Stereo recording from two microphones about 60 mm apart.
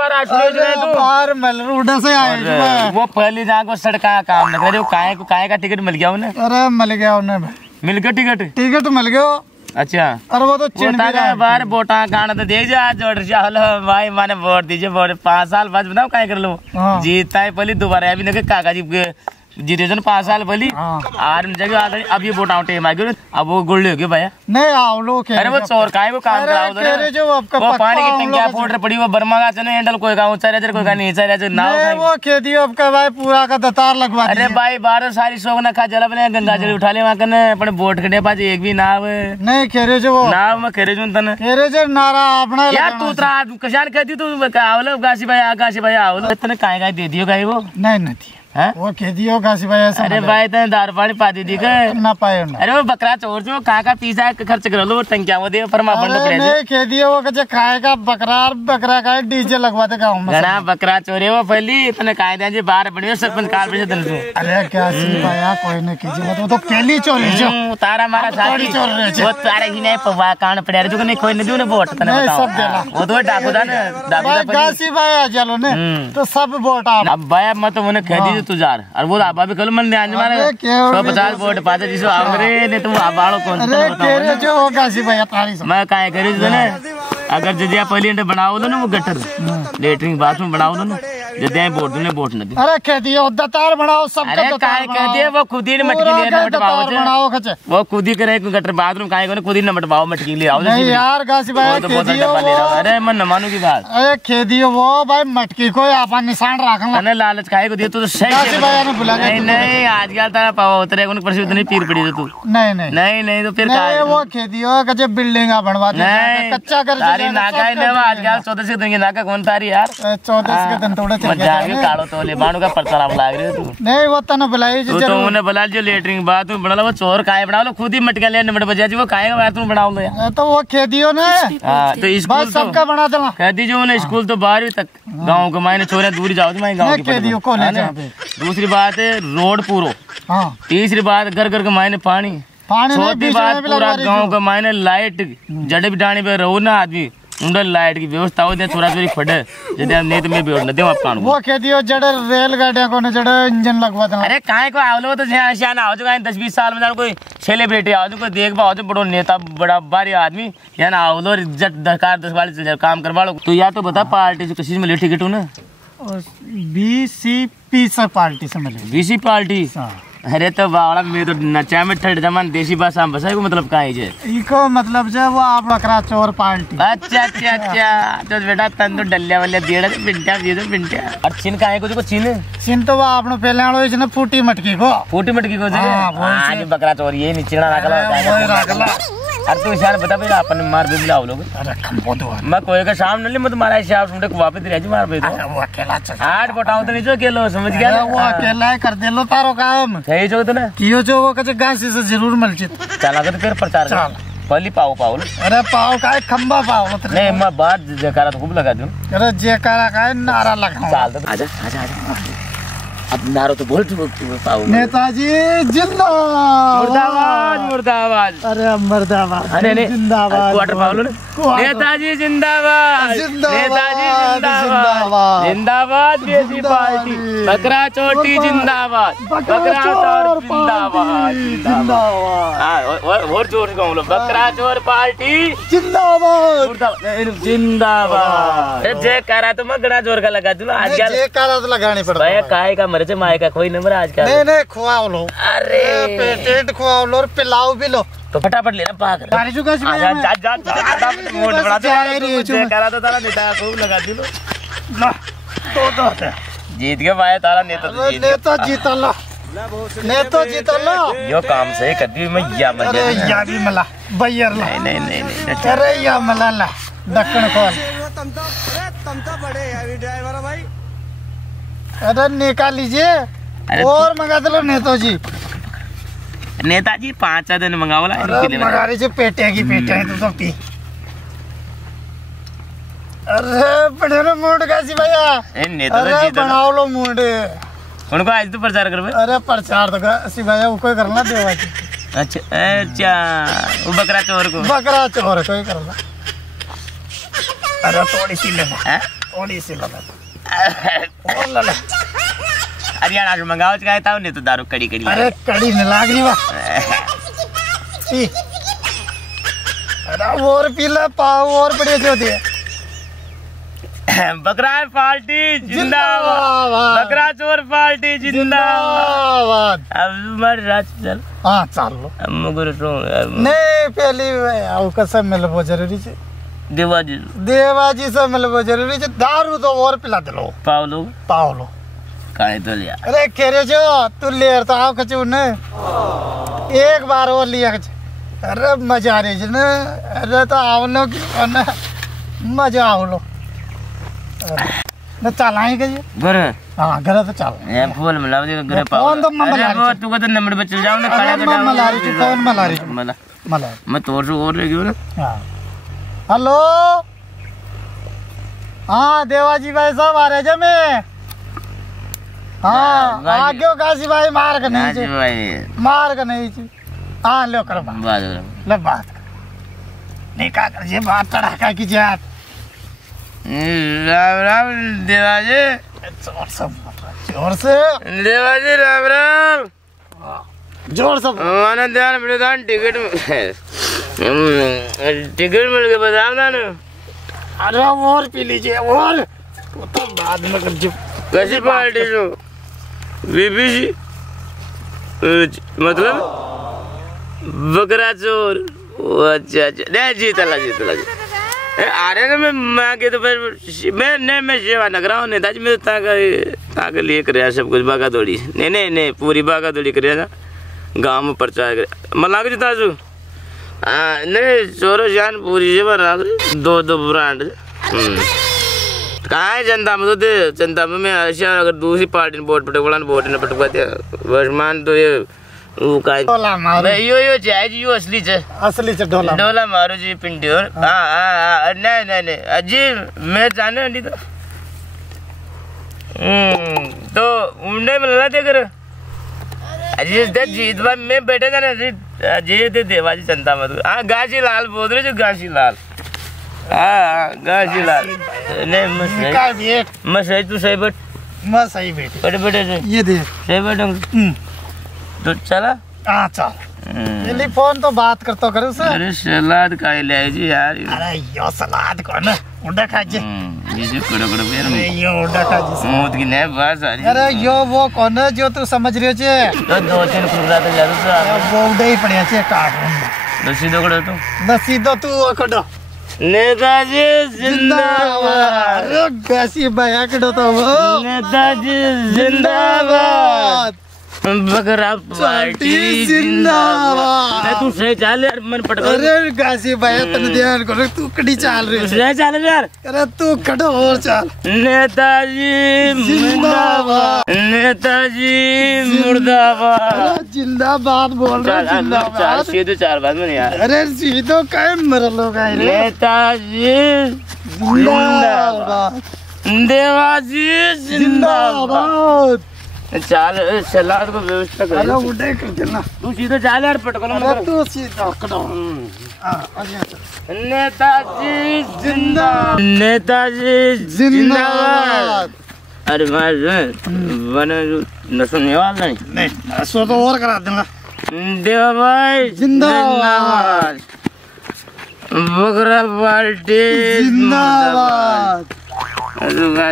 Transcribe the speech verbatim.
बाहर मलरूडा से आए वो पहली जहाँ को सड़का काम लग रहा है काहे को काहे का टिकट मिल गया उन्हें। अरे मिल गया उन्हें मिल गया टिकट टिकट मिल गया। अच्छा अरे वो तो चिंता बार वोटा गाना तो देख जा जोड़ भाई माने वोट दीजिए वोट पाँच साल बाद बताओ क्या कर लो जीतता है पहले दोबारा अभी देखे काका जी जीते जो पाँच साल पहले आर जगह आ गई अब ये वोट आउट टाइम आ गई अब वो गुड़ ले भैया नहीं आओ लोग अरे वो चोर का है वो काम कराओ जो वो पानी की टंकियां फूट पड़ी वो बर्मा का चने हैंडल कोई का ऊंचा रह कोई का नीचा रह नाव वो खेती आपका भाई पूरा का दतार लगवा अरे भाई बारह सारी शौक ना खा जला बने गंगा जल उठा ले वहां कने अपने वोट के पास एक भी नाव नहीं खेरे जो नाव में खेरे जो तने खेरे जो नारा अपना यार तू तरा कशान कहती तू आवलो गासी भाई आकाशी भाई आवलो इतने काहे काहे दे दियो गाय वो नहीं नहीं है? वो कह दियो काशी भाई ऐसा अरे भाई तेरे दारू पानी पाती दी के ना पाए ना अरे वो बकरा चोर जो कहाँ का पीसा खर्च कर लो वो टंकिया वो दे पर मां बंद कर नहीं कह दियो वो कच्चे खाएगा बकरा बकरा का डीजे लगवाते गाँव में घना बकरा चोरे वो पहली इतने काहे दे जी बाहर बढ़िया सरपंच काल पे दल दो अरे क्या सी भाई कोई नहीं कीजिए वो तो पहली चोरी जो तारा मारा साथी चोर रहे वो तारा ही नहीं पवा कान पड़े जो नहीं कोई नहीं दूने वोट तने बताओ वो तो डाकूदा ने डाकूदा काशी भाई आ चलो ने तो सब वोट अब भाई मैं तो उन्हें कह दी तुझार और वो आबा भी कल मन ने आज मारे सौ पचास वोट पाते जिसो आमरे ने तुम आबाड़ो कौन अरे तेरे जो काशी भाई तारी मैं काहे करी ने अगर जजिया पहले बनाओ दो ना वो गटर लेटरिंग बाथरूम बनाओ दो ना जदे वोट ने वोट न दे अरे कह दियो दतार बनाओ सब का काहे कह दिए वो खुद ही मटकी ले नमटवाओ बनाओ खचे वो खुद ही करे गटर बाथरूम काहे को खुद ही नमटवाओ मटकी ले आओ नहीं यार काशी भाई कह दियो अरे मन न मानू की बात अरे कह दियो वो भाई मटकी को आपन निशान रखना तने लालच काहे को दियो तू तो सही ने बुला नहीं नहीं आज गया तारा पाव उतरे उन पर से उतनी पीर पड़ी तो तू नहीं नहीं नहीं नहीं तो फिर का वो खेदियो कजे बिल्डिंग बनवा दे कच्चा कर तारी नाका ने आज गया चौदह से दिन नाका कौन तारी यार चौदह के दिन थोड़ा चल गया जाके कालो तो ले बाणू का परतरा लाग रे तू नहीं वो तने बुलाई जो तो उन्हें बुला जो लेटरिंग बाथरूम बना लो वो चोर काहे बना लो खुद ही मटका ले नंबर बजा जी वो काहे बाथरूम बनाओ लो यार तो वो खेदियो ना हां तो स्कूल सबका बना देना कह दीजिए उन्हें स्कूल तो बारहवीं तक गांव के मायने छोरे दूर जाओ तो मैं गांव की खेदियो कॉलेज पे दूसरी बात है रोड पूरो हाँ तीसरी बात घर घर के मायने पानी चौथी बात पूरा गांव के मायने लाइट जड़े भी डाणी पे रहो ना आदमी उंडल लाइट की व्यवस्था हो दे छोरा छोरी फटे जदे नहीं तो मैं बेड़ न दे आप कान वो कह दियो जड़े रेलगाड़ियां को ने जड़े इंजन लगवा देना अरे काहे को आवलो तो शान आओ जो दस बीस साल में कोई सेलिब्रिटी आओ जो कोई देख पाओ जो बड़ो नेता बड़ा भारी आदमी या ना आवलो जट दरकार दस वाले चल काम करवा लो तो या तो बता पार्टी से किसी में ले टिकट हो ना बीसीपी से पार्टी से मिले बीसी पार्टी अरे तो बावड़ा मैं तो नचा में ठड़ जमान देसी भाषा में बसा को मतलब का है जे इको मतलब जे वो आप बकरा चोर पार्टी अच्छा अच्छा अच्छा तो बेटा तन तो डल्ल्या वाले देड़ा बिंटा दे दो बिंटा और चिन का है कुछ को चिन चिन तो वो आपनो पहले आलो इसने फूटी मटकी को फूटी मटकी को जे हां ये बकरा चोर ये नीचेड़ा रखला ओए रखला अरे तू यार बता बेटा अपन मार भी बुलाओ लोग अरे कम बहुत हुआ मैं कोई का सामने ले मत मारा हिसाब सुन के वापस रह जी मार पे तो वो अकेला चल आठ बताओ तो नहीं जो अकेला समझ गया वो अकेला कर दे लो तारो काम सही जो तो ना कियो जो वो कचे गांसी से जरूर मिलचित चला कर फिर प्रचार चल पहली पाओ पाओ अरे पाओ का खंबा पाओ नहीं मैं बात जयकारा खूब लगा दूं अरे जयकारा का नारा लगाऊं चल आजा आजा आजा अब नारो तो बोल तू पाओ नेताजी जिंदाबाद मुर्दाबाद मुर्दाबाद अरे मुर्दाबाद अरे नहीं जिंदाबाद क्वार्टर पाओ लो नेताजी जिंदाबाद नेताजी जिंदाबाद जिंदाबाद बीसी पार्टी बकरा चोटी जिंदाबाद बकरा चोर जिंदाबाद जिंदाबाद हां और जोर से कहूं लो बकरा चोर पार्टी जिंदाबाद जिंदाबाद ए जयकारा तो मैं गड़ा जोर का लगा दूं आज क्या जयकारा तो लगानी पड़ता है काहे का मरे माय का कोई नंबर आज का नहीं नहीं खुआओ लो अरे पेटेंट खुआओ लो और पिलाओ भी लो तो फटाफट लेना पाक गाड़ी चुका से जा जा जा फटाफट मोड़ बड़ा दे जयकारा तो तारा नेता खूब लगा दी लो ला तो तो जीत के भाई तारा नेता जीत नेता जीता लो नेता जीता लो यो काम सही कर दी मैं या मजा अरे या भी मला बयर ला नहीं नहीं नहीं अरे या मला ला दक्कन खोल तुम तो अरे तुम तो बड़े हैवी ड्राइवर भाई अरे निकाल लीजिए और मंगा दो नेताजी नेताजी पांच दिन मंगाओ ला मंगा लीजिए पेटे की पेटे तो तो पी अरे पढ़े मूड कैसी भैया अरे बनाओ लो मूड उनको आज तो प्रचार कर अरे प्रचार तो ऐसी भैया वो कोई करना देवा अच्छा अच्छा वो बकरा चोर को बकरा चोर कोई करना अरे थोड़ी सी ले थोड़ी सी ले और ले ले हरियाणा से मंगाओ क्या था उन्हें तो दारू कड़ी कड़ी अरे कड़ी नहीं लाग रही वाह अरे और पी ले पाव और बढ़िया होती है बकरा पार्टी जिंदाबाद बकरा चोर पार्टी जिंदाबाद अब हमारे राज चल हाँ चल लो मुगुर सो नहीं पहली आओ कसम मिलबो जरूरी है देवाजी देवाजी से मिलबो जरूरी है दारू तो और पिला दे लो पाव लो पाव लो काहे तो लिया अरे कह रहे जो तू ले तो आओ कचू ने एक बार और लिया अरे मजा आ रही है अरे तो आओ लो ना मजा आओ लो न चलाएं के घर हां घर तो चल ये फूल मिला दे घर पाओ फोन तो मला अरे तू को तो नंबर पे चल जाओ ना खड़ा खड़ा मला रही फोन मला रही मला मला मैं तोड़ से और गयो ना हां हेलो हां देवाजी भाई साहब आ रहे जमे हां आ गयो काशी भाई मार के नहीं जी भाई मार के नहीं जी हां लो करो बात ले बात नहीं का कर ये बात तड़का की जात राम राम देवाजी जोर से जोर से देवाजी राम राम जोर से माने ध्यान प्रधान टिकट टिकट मिल गया बताओ ना अरे और पी लीजिए और तो बाद में कर जब कैसी पार्टी जो बीबीसी मतलब बकरा चोर अच्छा अच्छा नहीं जीतला जीतला जी अरे ना मैं मैं के तो फिर मैं नहीं मैं सेवा न कराऊँ नेताजी मैं तो ताका ताका लिए कर सब कुछ बागा दौड़ी नहीं नहीं नहीं पूरी बागा दौड़ी कर ना गांव में प्रचार कर मलाक जी ताजू हाँ नहीं चोरो जान पूरी सेवा रख दो दो ब्रांड कहाँ है जनता में तो दे जनता में मैं ऐसा अगर दूसरी पार्टी ने वोट पटक वाला वोट न पटकवा दिया वर्षमान तो ये वो काय डोला मारो यो यो चाय जी यो असली च असली च डोला डोला मारो जी पिंडी और हां हां नहीं नहीं नहीं अजी मैं जाने नहीं तो हम्म तो उन्हें मिलना दे कर अजी दे जीत भाई मैं बैठे था ना जी दे देवाजी जनता मत हां गाजी लाल बोल रहे जो गाजी लाल हां गाजी लाल नहीं मत का वेट मैं सही तू सही बैठ मैं सही बैठ बड़े बड़े ये दे सही बैठ तो चला हाँ चल टेलीफोन तो बात करता करो सर अरे सलाद का ले जी यार अरे यो सलाद कौन उड़ा खा जे ये जो कड़ो कड़ो यार मैं यो उड़ा खा जी मौत की नहीं बात आ रही अरे यो वो कौन है जो तू समझ रहे छे तो दो तीन कुकड़ा तो जा तो वो उड़े ही पड़े छे काट दो सीधो कड़ो तू दो सीधो तू कड़ो नेताजी जिंदाबाद अरे कैसी भैया कड़ो तो वो नेताजी जिंदाबाद बकरा पार्टी जिंदाबाद तू सही चाल यार मन पटका अरे गाजी भैया तने ध्यान करो तू कड़ी चाल रही सही चाल यार अरे तू कड़ो और चाल नेताजी जिंदाबाद नेताजी मुर्दाबाद जिंदाबाद बोल रहा जिंदाबाद चार सीधे चार बात में यार अरे सीधो काय मर लोग आए रे नेताजी जिंदाबाद देवाजी जिंदाबाद चाल सलाद को व्यवस्था कर अरे उड़े कर देना तू सीधा चाल यार पटकलो अरे तू सीधा कड़ो हां अच्छा नेताजी जिंदाबाद नेताजी जिंदाबाद अरे मार बने न सुनने वाला नहीं नहीं सो तो और करा देना देवा भाई जिंदाबाद बकरा पार्टी जिंदाबाद।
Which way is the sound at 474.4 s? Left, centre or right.
Centre.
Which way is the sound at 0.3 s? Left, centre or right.
Centre.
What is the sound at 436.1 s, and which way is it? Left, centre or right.
Speech, left.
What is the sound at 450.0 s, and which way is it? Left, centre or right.
A man's voice, left.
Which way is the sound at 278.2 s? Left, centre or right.
Centre.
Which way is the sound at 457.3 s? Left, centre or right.
Centre.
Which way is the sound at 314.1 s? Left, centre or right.
Left.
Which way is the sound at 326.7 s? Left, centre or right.
Left.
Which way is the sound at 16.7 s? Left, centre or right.
Centre.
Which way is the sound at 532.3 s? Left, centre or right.
Centre.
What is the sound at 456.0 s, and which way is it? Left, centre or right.
Speech, centre.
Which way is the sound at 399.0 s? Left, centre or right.
Centre.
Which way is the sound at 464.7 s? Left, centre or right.
Centre.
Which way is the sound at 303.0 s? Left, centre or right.
Centre.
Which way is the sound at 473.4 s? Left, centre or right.
Centre.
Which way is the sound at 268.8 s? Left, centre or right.
Centre.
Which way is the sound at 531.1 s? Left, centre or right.
Left.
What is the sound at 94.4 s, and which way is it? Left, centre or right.
Speech, centre.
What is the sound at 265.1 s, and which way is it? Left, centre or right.
Speech, centre.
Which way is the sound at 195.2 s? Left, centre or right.
Left.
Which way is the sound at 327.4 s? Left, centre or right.
Centre.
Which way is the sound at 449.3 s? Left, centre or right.
Centre.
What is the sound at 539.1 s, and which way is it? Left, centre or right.
Boing, centre.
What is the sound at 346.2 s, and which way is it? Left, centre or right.
Speech, left.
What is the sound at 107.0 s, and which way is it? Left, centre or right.
Speech, centre.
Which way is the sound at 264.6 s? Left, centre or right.
Centre.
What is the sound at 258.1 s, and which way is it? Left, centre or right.
Speech, centre.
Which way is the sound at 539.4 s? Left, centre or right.
Left.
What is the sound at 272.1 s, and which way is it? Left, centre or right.
Speech, centre.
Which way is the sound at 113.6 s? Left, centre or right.
Centre.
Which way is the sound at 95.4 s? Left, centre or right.
Centre.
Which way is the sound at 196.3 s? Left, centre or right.
Centre.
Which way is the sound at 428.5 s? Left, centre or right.
Centre.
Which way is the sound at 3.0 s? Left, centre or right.
Centre.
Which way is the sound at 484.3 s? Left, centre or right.
Centre.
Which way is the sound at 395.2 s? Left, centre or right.
Centre.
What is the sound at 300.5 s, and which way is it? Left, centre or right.
Speech, centre.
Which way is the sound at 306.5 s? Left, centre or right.
Centre.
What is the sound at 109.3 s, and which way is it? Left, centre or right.
Speech, centre.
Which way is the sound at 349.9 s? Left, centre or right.
Left.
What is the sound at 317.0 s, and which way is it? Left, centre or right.
Speech, centre.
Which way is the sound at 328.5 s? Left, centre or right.
Centre.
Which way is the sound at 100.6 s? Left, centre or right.
Centre.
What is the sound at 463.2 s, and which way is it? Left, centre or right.
Speech, centre.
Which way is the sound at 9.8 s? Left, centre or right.
Centre.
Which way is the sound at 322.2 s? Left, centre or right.
Centre.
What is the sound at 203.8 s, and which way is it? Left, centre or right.
Speech, left.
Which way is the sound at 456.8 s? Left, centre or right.
Left.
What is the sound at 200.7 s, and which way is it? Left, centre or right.
Speech, left.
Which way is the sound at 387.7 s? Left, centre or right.
Right.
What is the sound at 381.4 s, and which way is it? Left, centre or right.
Speech, centre.